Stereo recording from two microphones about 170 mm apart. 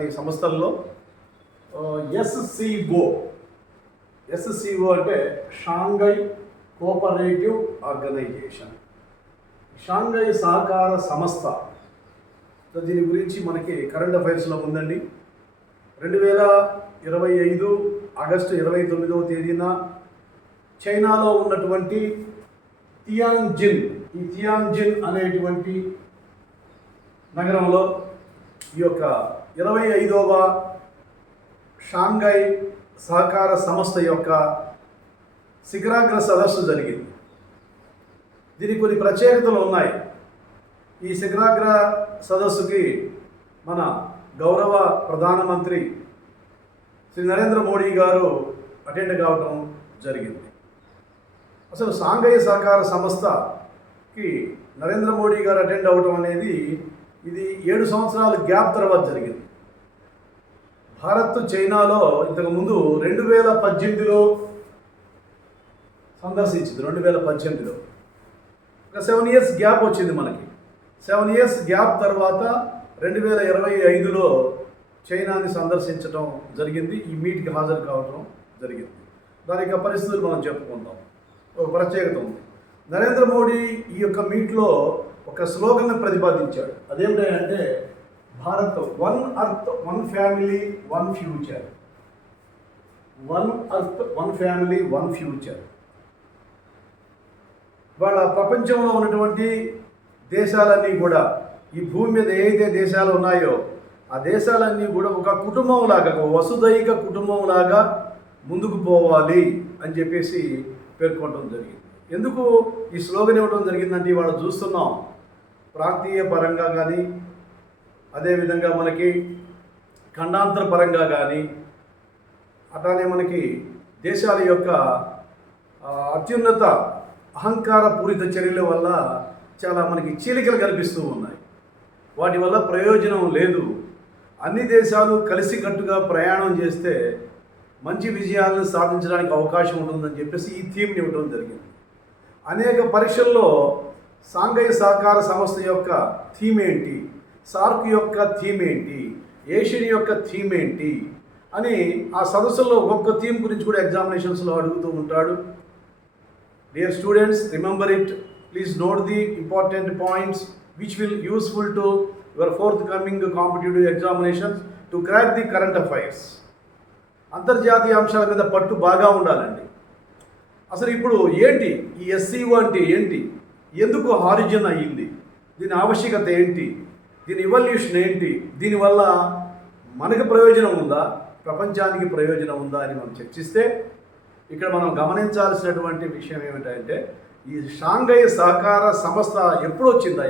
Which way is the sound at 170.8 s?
5° right (ahead or behind).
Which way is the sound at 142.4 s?
15° right (ahead or behind).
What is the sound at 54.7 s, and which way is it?
A man's voice, 15° right (ahead or behind).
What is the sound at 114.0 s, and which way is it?
A man's voice, 5° right (ahead or behind).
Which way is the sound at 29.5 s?
15° right (ahead or behind).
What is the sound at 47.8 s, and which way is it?
A man's voice, 15° right (ahead or behind).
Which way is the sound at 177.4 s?
10° right (ahead or behind).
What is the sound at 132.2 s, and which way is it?
A man's voice, 5° right (ahead or behind).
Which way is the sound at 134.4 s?
5° right (ahead or behind).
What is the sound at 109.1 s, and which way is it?
A man's voice, 10° right (ahead or behind).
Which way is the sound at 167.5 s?
5° right (ahead or behind).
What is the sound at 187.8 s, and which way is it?
A man's voice, 5° right (ahead or behind).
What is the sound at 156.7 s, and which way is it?
A man's voice, 5° right (ahead or behind).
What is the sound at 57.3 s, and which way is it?
A man's voice, 15° right (ahead or behind).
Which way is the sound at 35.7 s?
15° right (ahead or behind).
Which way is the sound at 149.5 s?
5° right (ahead or behind).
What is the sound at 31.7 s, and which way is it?
A man's voice, 15° right (ahead or behind).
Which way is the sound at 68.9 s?
10° right (ahead or behind).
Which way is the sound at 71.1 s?
10° right (ahead or behind).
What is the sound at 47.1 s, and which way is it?
A man's voice, 15° right (ahead or behind).